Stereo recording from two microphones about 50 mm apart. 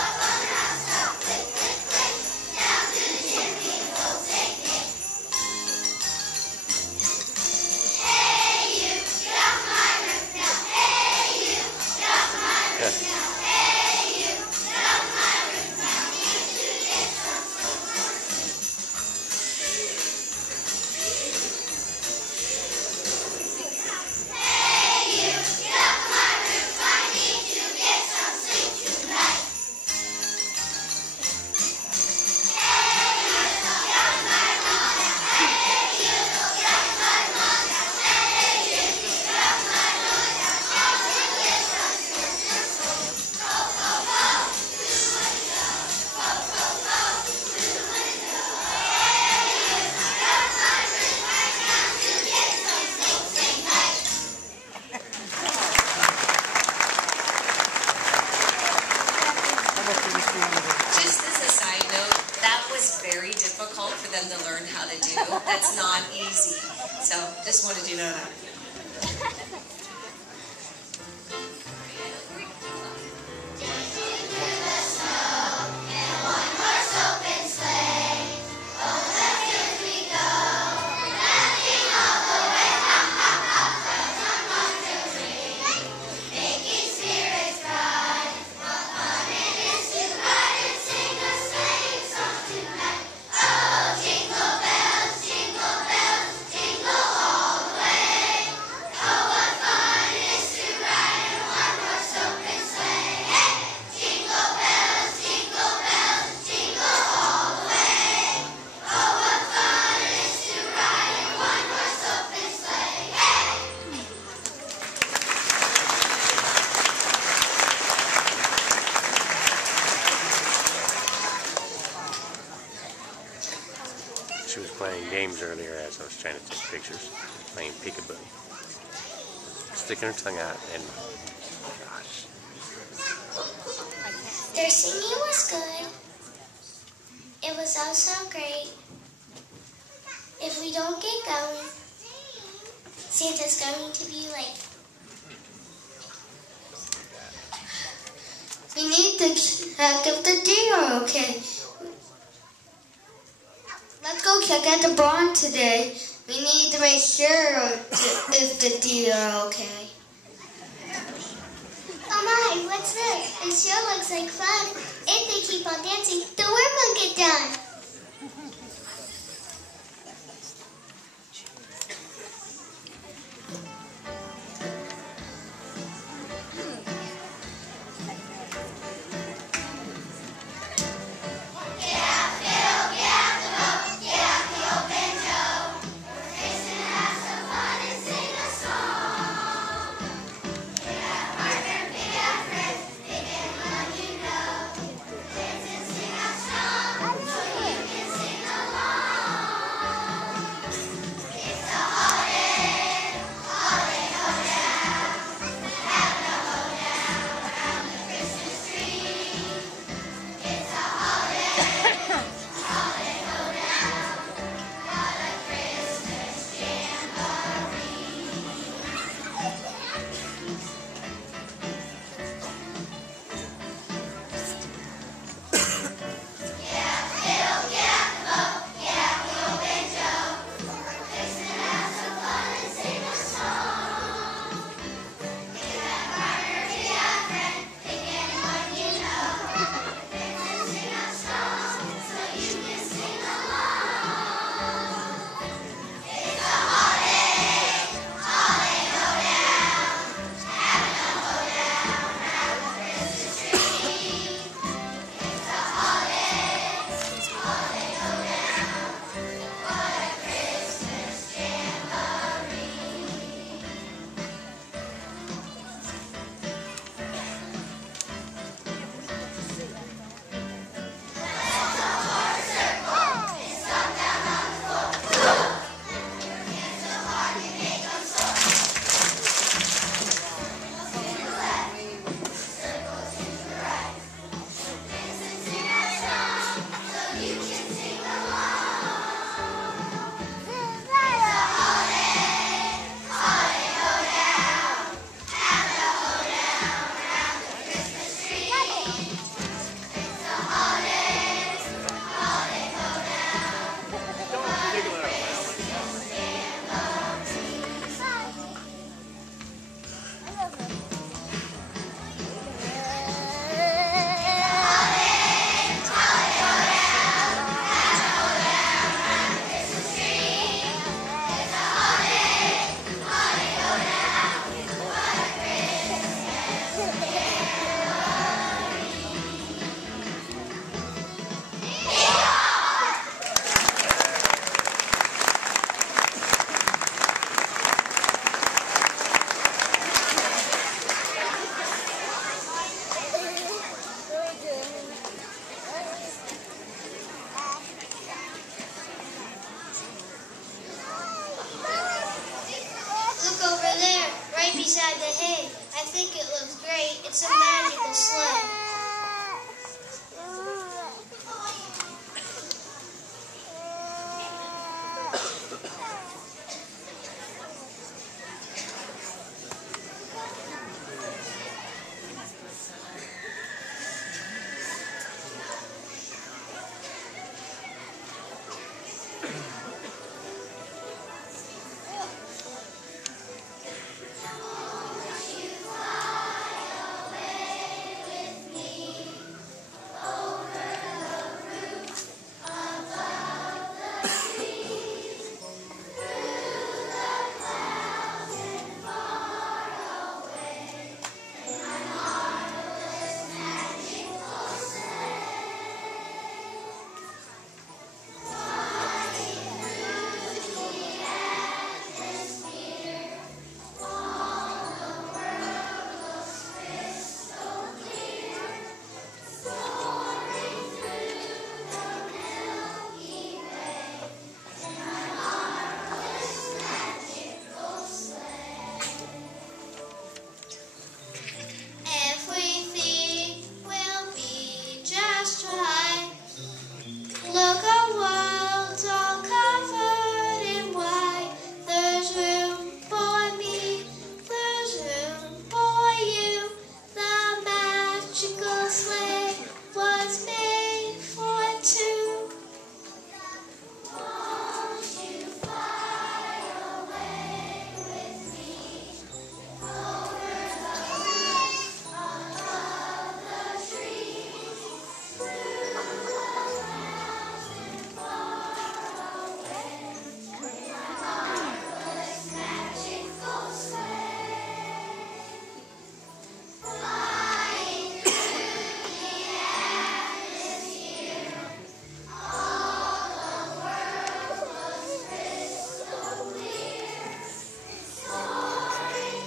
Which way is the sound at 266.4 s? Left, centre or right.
Centre.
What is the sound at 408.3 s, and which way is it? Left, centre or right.
Music, centre.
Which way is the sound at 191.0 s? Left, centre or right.
Centre.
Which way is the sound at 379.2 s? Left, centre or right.
Centre.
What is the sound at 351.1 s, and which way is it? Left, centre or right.
Children playing, right.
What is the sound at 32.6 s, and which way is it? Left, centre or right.
Music, centre.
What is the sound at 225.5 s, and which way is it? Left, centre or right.
Music, right.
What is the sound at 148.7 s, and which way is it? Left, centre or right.
A child's voice, centre.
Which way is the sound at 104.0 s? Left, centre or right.
Centre.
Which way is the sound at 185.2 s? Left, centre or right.
Centre.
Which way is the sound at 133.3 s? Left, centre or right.
Right.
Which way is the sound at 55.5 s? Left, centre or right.
Left.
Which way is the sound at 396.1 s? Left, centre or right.
Centre.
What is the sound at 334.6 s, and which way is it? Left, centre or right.
Applause, left.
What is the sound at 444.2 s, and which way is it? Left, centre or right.
Female singing, centre.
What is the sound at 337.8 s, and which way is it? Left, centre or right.
Applause, left.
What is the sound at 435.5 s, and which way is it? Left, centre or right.
Child singing, centre.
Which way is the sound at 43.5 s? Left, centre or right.
Centre.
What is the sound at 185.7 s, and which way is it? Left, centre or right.
Music, centre.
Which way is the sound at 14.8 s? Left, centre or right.
Centre.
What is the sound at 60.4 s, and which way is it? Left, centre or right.
Applause, left.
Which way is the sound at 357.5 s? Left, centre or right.
Right.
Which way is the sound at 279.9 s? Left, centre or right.
Centre.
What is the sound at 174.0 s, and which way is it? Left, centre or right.
Music, centre.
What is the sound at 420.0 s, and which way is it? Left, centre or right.
Music, centre.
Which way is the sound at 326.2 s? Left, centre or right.
Centre.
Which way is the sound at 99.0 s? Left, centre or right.
Centre.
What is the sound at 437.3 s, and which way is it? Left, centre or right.
Child singing, centre.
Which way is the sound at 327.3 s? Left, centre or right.
Centre.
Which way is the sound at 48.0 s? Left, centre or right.
Centre.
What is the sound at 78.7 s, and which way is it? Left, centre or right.
Choir, centre.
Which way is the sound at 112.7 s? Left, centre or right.
Centre.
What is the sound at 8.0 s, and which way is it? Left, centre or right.
Jingle bell, centre.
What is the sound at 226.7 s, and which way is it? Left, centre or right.
Child singing, centre.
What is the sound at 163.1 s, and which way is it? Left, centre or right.
A child's voice, centre.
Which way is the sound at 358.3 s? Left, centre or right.
Right.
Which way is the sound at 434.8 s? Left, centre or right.
Centre.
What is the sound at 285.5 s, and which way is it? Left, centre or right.
Music, centre.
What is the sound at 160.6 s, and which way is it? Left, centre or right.
Children playing, centre.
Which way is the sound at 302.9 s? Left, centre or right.
Centre.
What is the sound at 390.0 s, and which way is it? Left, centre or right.
Choir, centre.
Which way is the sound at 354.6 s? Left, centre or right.
Centre.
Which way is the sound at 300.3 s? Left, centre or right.
Centre.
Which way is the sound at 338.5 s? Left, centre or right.
Left.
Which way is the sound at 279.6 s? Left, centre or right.
Centre.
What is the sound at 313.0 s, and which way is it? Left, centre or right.
Music, right.